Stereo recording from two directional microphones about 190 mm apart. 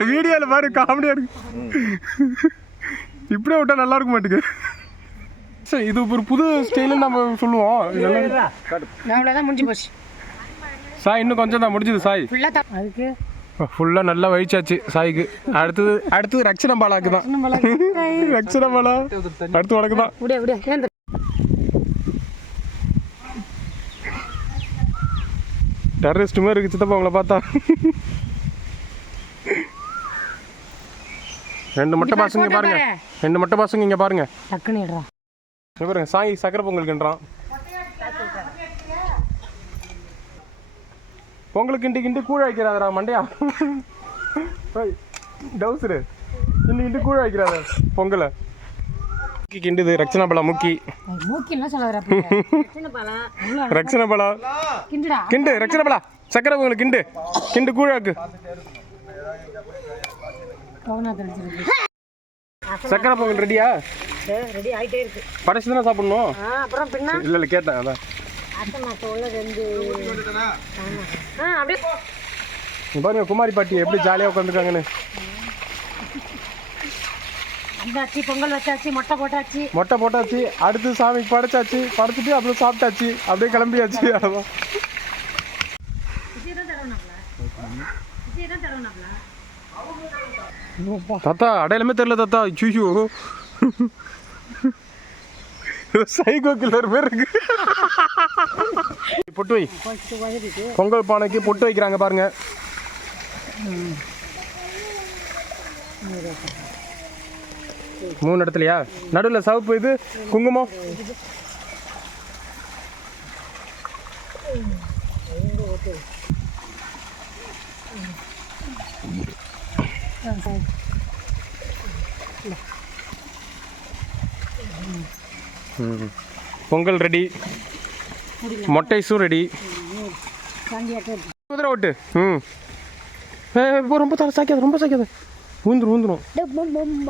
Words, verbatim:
வீடியோவில் பாரு காமெடியாக இருக்கு. இப்படியே விட்டா நல்லா இருக்க மாட்டேங்குது. சரி இது ஒரு புது ஸ்டைலுன்னு நம்ம சொல்லுவோம். அவ்வளோதான் முடிஞ்சு போச்சு சாய். இன்னும் கொஞ்சம் தான் முடிஞ்சுது சாய். அதுக்கு ஃபுல்லாக நல்லா வழிச்சாச்சு சாய்க்கு. அடுத்தது அடுத்தது ரக்ஷண பாலாக்கு தான். ரக்ஷண பாலா அடுத்து உனக்கு தான். டெரரிஸ்ட் மாதிரி இருக்கு சித்தப்பா உங்களை பார்த்தா. ரெண்டு மட்டை பாசங்க பாருங்க. ரெண்டு மட்டை பாசங்க இங்கே பாருங்க. டக்குன்னு பாருங்க சாய் சக்கரை பொங்கலுக்குன்றான். பொங்கலுக்கு கிண்டி கிண்டி கூழ வைக்கிறாதரா மண்டையா. டவுசரு கிண்டி கிண்டி கூழ வைக்கிறாத பொங்கலை. முக்கி கிண்டுது ரக்ஷண பாலா. முக்கி ரக்ஷண பாலா கிண்டு. ரக்ஷண பாலா சக்கரை பொங்கல் கிண்டு கிண்டு கூழாக்கு. சக்கரை பொங்கல் ரெடியா? ரெடி ஆயிட்டே இருக்கு. படைச்சு தானே சாப்பிடணும். அப்புறம் பின்ன இல்ல இல்ல கேட்டேன் அதான். பாருங்க குமாரி பாட்டி எப்படி ஜாலியாக உட்காந்துருக்காங்கன்னு. பொங்கல் வச்சாச்சு, மொட்டை போட்டாச்சு மொட்டை போட்டாச்சு அடுத்து சாமிக்கு படைச்சாச்சு. படைச்சிட்டு அப்புறம் சாப்பிட்டாச்சு. அப்படியே கிளம்பியாச்சு. அதான் தாத்தா அடையாளமே தெரியல தாத்தா. ஐயோ சைக்கோ கில்லர் பேர் இருக்கு. பொட்டு வை. பொங்கல் பானைக்கு பொட்டு வைக்கிறாங்க பாருங்க. மூணு இடத்துலயா? நடுவில் சவப்பு இது குங்குமம். பொங்கல் ரெடி. மொட்டைஸும் ரெடி. குதிரை ஓட்டு. ம் ரொம்ப தர சாய்க்காது ரொம்ப சாய்க்காது. ஊந்துரும் ஊந்துரும்.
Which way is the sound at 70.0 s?
70° left (ahead or behind).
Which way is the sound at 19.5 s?
40° left (ahead or behind).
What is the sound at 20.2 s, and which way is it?
Speech, 25° right (ahead or behind).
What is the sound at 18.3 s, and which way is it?
Speech, 40° left (ahead or behind).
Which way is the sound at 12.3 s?
70° left (ahead or behind).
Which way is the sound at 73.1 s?
20° right (ahead or behind).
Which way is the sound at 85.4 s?
5° left (ahead or behind).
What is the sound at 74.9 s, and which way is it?
Splash, 45° left (ahead or behind).